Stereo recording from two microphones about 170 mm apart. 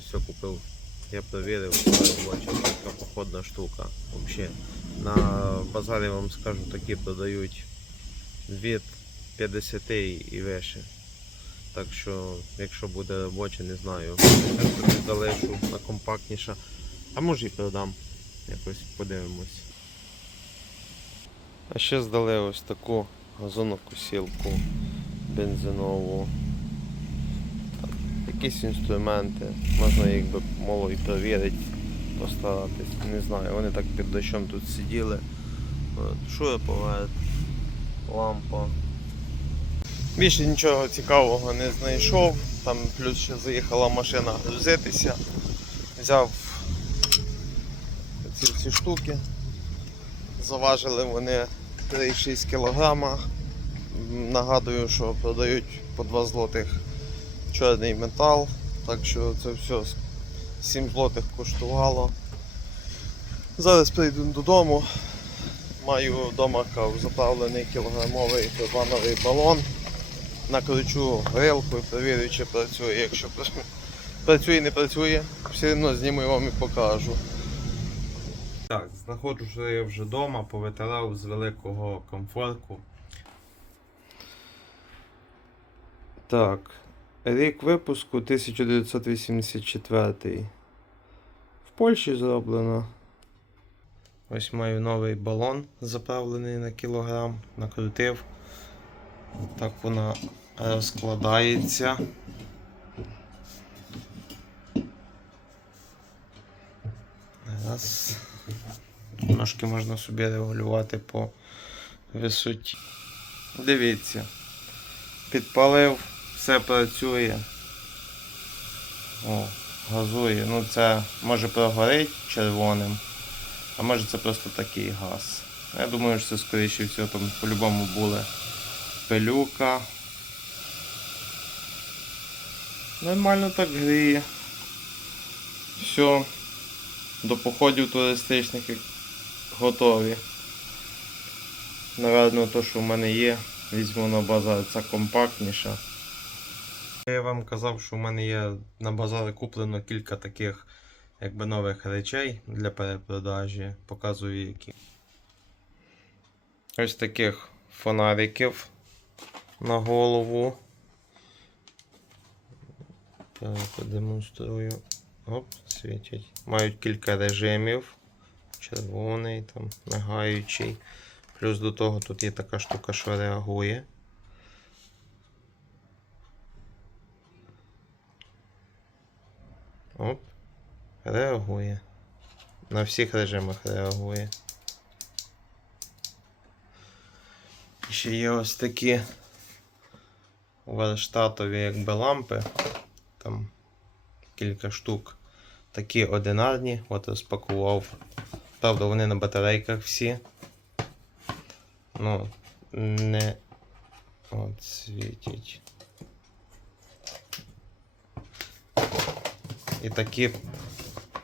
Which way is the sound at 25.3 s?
10° right (ahead or behind).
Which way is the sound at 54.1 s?
15° right (ahead or behind).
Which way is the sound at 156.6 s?
5° right (ahead or behind).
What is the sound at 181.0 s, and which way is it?
Speech, 5° right (ahead or behind).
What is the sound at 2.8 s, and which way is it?
Speech, centre (ahead or behind).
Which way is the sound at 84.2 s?
10° left (ahead or behind).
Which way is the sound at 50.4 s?
10° right (ahead or behind).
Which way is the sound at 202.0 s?
Centre (ahead or behind).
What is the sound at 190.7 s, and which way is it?
Speech, centre (ahead or behind).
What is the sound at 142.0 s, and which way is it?
Speech, 10° right (ahead or behind).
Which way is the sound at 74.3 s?
10° right (ahead or behind).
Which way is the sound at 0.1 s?
5° left (ahead or behind).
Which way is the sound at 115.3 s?
10° right (ahead or behind).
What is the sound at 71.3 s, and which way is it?
Speech, 40° right (ahead or behind).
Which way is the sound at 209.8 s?
5° right (ahead or behind).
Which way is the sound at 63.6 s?
15° right (ahead or behind).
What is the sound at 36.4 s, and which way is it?
Speech, centre (ahead or behind).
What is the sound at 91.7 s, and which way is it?
Speech, 10° left (ahead or behind).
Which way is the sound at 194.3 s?
Centre (ahead or behind).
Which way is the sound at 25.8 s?
10° left (ahead or behind).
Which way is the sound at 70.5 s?
10° right (ahead or behind).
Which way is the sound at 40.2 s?
5° right (ahead or behind).